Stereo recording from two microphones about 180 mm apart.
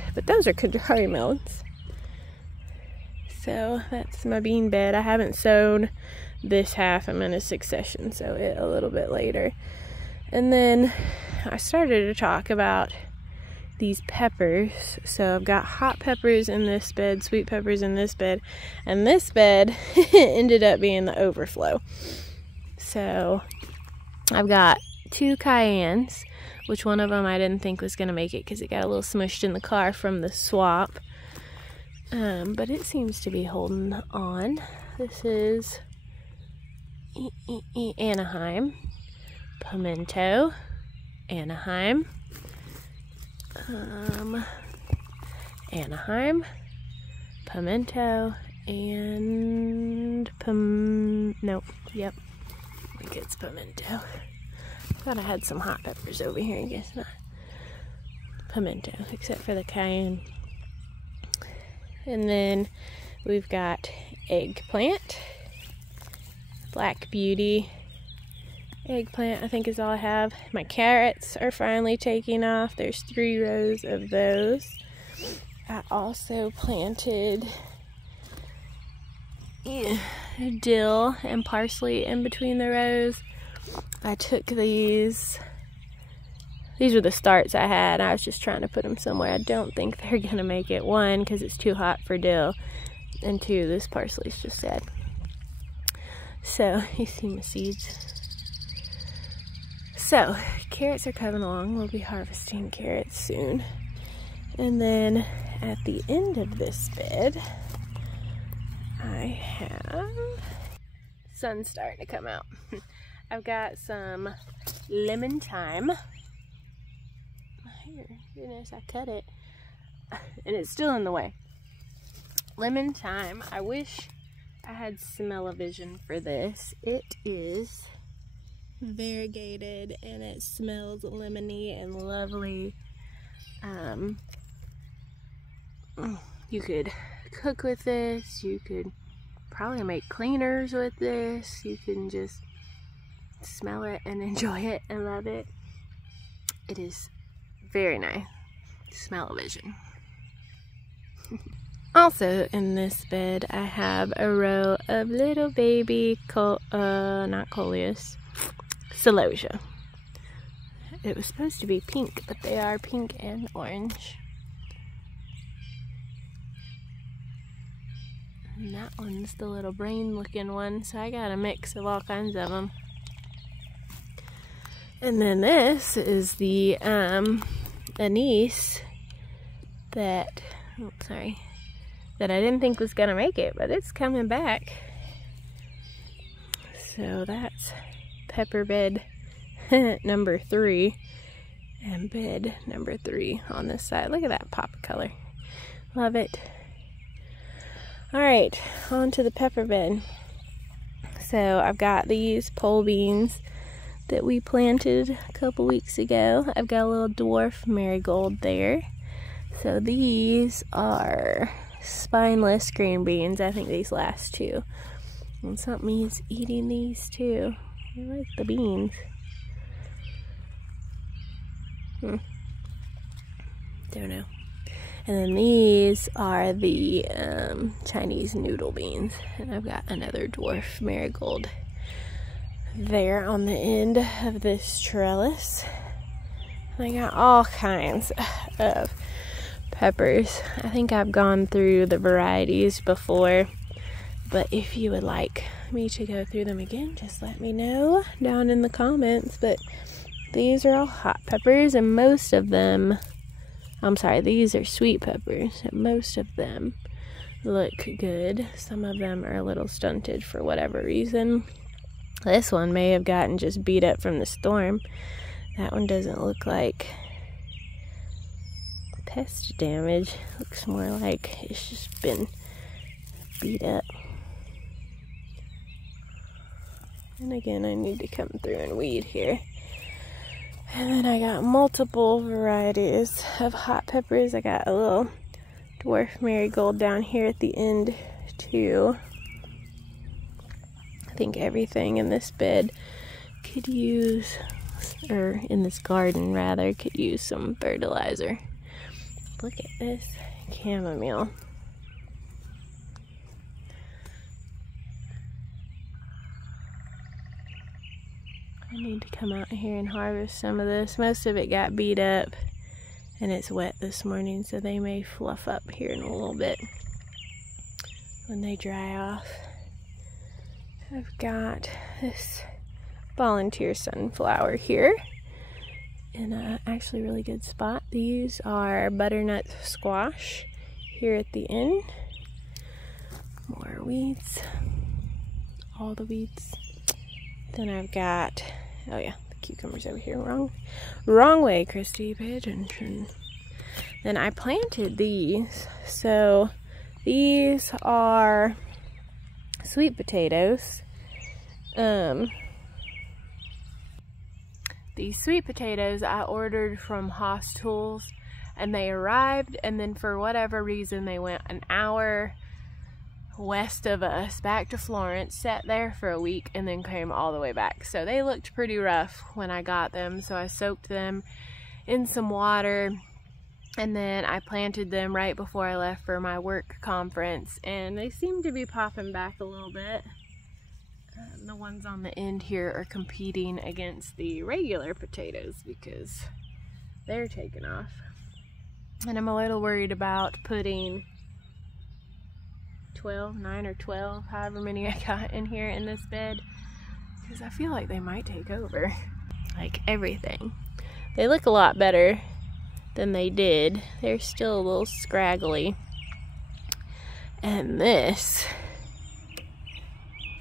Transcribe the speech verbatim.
But those are Kadari melons. So that's my bean bed. I haven't sown this half. I'm in a succession, so it a little bit later. And then I started to talk about these peppers. So I've got hot peppers in this bed, sweet peppers in this bed, and this bed ended up being the overflow. So I've got two cayennes, which one of them I didn't think was going to make it because it got a little smushed in the car from the swap. Um, but it seems to be holding on. This is Anaheim. Pimento, Anaheim, um, Anaheim, Pimento, and Pim, nope, yep, I think it's Pimento. Thought I had some hot peppers over here, I guess not. Pimento, except for the cayenne. And then we've got eggplant, Black Beauty, eggplant I think is all I have. My carrots are finally taking off. There's three rows of those. I also planted yeah, dill and parsley in between the rows. I took these, these were the starts I had. I was just trying to put them somewhere. I don't think they're gonna make it. One, because it's too hot for dill, and two, this parsley's just dead. So you see my seeds. So, carrots are coming along. We'll be harvesting carrots soon. And then at the end of this bed, I have sun's starting to come out. I've got some lemon thyme. My hair, goodness, I cut it. And it's still in the way. Lemon thyme. I wish I had smell-o-vision for this. It is variegated and it smells lemony and lovely. Um, you could cook with this, you could probably make cleaners with this, you can just smell it and enjoy it and love it. It is very nice. Smell-o-vision. Also in this bed I have a row of little baby col uh not coleus, celosia. It was supposed to be pink, but they are pink and orange. And that one's the little brain looking one, so I got a mix of all kinds of them. And then this is the um, anise that, oh, sorry, that I didn't think was gonna make it, but it's coming back. So that's pepper bed number three and bed number three on this side. Look at that pop of color. Love it. All right, on to the pepper bed. So I've got these pole beans that we planted a couple weeks ago. I've got a little dwarf marigold there. So these are spineless green beans. I think these last two. And something's eating these too. I like the beans. Hmm. Don't know. And then these are the um, Chinese noodle beans. And I've got another dwarf marigold there on the end of this trellis. And I got all kinds of peppers. I think I've gone through the varieties before, but if you would like me to go through them again, just let me know down in the comments. But these are all hot peppers, and most of them, I'm sorry, these are sweet peppers, and most of them look good. Some of them are a little stunted for whatever reason. This one may have gotten just beat up from the storm. That one doesn't look like pest damage. Looks more like it's just been beat up. And again, I need to come through and weed here. And then I got multiple varieties of hot peppers. I got a little dwarf marigold down here at the end too. I think everything in this bed could use, or in this garden rather, could use some fertilizer. Look at this chamomile. I need to come out here and harvest some of this. Most of it got beat up and it's wet this morning, so they may fluff up here in a little bit when they dry off. I've got this volunteer sunflower here in a actually really good spot. These are butternut squash here at the end. More weeds. All the weeds. Then I've got, oh yeah, the cucumbers over here. Wrong, wrong way, Christy, pay attention. Then I planted these. So these are sweet potatoes. Um, these sweet potatoes I ordered from Haas Tools, and they arrived, and then for whatever reason they went an hour west of us back to Florence, sat there for a week, and then came all the way back. So they looked pretty rough when I got them, so I soaked them in some water, and then I planted them right before I left for my work conference, and they seem to be popping back a little bit. Um, the ones on the end here are competing against the regular potatoes because they're taking off. And I'm a little worried about putting twelve, nine or twelve, however many I got in here in this bed, because I feel like they might take over, like everything. They look a lot better than they did. They're still a little scraggly. And this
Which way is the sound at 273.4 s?
10° left (ahead or behind).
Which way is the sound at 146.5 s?
Centre (ahead or behind).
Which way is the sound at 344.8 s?
15° right (ahead or behind).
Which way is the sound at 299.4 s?
5° left (ahead or behind).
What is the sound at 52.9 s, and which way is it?
Whispering, 10° left (ahead or behind).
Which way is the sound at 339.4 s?
15° left (ahead or behind).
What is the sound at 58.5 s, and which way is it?
Speech, 25° left (ahead or behind).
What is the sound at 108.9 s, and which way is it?
Speech, 10° left (ahead or behind).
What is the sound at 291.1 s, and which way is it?
Speech, 5° left (ahead or behind).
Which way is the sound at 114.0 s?
5° right (ahead or behind).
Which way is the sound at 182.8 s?
5° left (ahead or behind).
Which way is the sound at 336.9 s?
5° right (ahead or behind).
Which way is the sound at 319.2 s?
Centre (ahead or behind).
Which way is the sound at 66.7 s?
Centre (ahead or behind).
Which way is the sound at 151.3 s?
Centre (ahead or behind).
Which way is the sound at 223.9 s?
10° right (ahead or behind).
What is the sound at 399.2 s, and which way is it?
Speech, centre (ahead or behind).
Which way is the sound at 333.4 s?
10° right (ahead or behind).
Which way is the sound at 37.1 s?
Centre (ahead or behind).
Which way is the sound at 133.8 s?
15° left (ahead or behind).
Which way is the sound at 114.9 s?
10° right (ahead or behind).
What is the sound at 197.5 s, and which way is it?
A woman's voice, 10° left (ahead or behind).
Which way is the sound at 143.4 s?
Centre (ahead or behind).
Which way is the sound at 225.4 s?
10° right (ahead or behind).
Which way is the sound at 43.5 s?
15° left (ahead or behind).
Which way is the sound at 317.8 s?
5° right (ahead or behind).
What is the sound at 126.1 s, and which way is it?
Speech, 10° right (ahead or behind).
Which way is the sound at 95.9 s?
10° left (ahead or behind).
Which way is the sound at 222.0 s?
15° right (ahead or behind).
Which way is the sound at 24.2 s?
20° left (ahead or behind).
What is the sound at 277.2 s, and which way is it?
Speech, 15° left (ahead or behind).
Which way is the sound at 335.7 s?
5° right (ahead or behind).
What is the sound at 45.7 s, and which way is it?
Speech, centre (ahead or behind).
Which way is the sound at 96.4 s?
10° left (ahead or behind).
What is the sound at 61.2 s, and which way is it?
Whispering, 20° left (ahead or behind).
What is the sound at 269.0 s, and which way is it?
Speech, 5° left (ahead or behind).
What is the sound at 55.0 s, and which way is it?
Speech, 25° left (ahead or behind).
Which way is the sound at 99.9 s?
10° left (ahead or behind).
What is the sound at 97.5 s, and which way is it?
Cricket, 45° left (ahead or behind).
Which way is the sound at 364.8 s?
Centre (ahead or behind).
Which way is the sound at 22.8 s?
Centre (ahead or behind).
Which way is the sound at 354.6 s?
10° left (ahead or behind).